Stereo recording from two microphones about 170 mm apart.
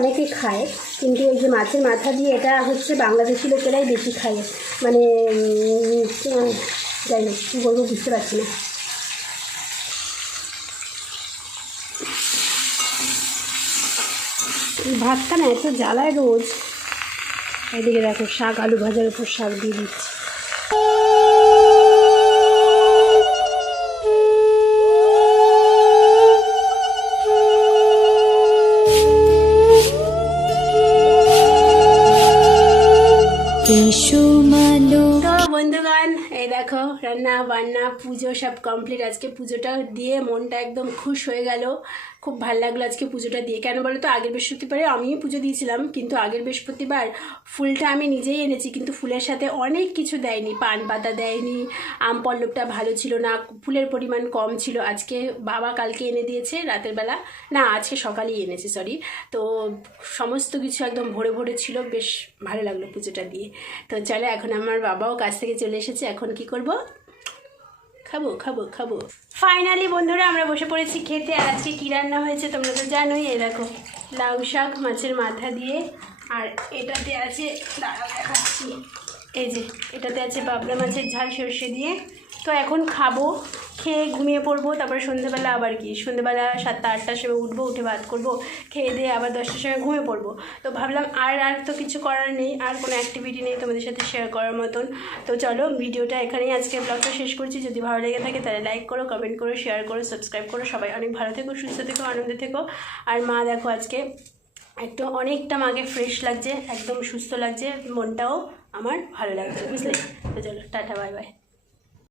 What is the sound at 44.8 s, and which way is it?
A woman's voice, 10° right (ahead or behind).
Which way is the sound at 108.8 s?
10° right (ahead or behind).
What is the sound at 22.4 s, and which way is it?
Music, centre (ahead or behind).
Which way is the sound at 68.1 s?
5° right (ahead or behind).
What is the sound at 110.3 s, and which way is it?
A woman's voice, 10° right (ahead or behind).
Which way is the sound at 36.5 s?
15° right (ahead or behind).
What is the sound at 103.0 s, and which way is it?
A woman's voice, 10° right (ahead or behind).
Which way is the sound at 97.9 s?
10° right (ahead or behind).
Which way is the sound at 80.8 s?
10° right (ahead or behind).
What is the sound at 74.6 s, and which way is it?
A woman's voice, 15° right (ahead or behind).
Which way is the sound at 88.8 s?
5° right (ahead or behind).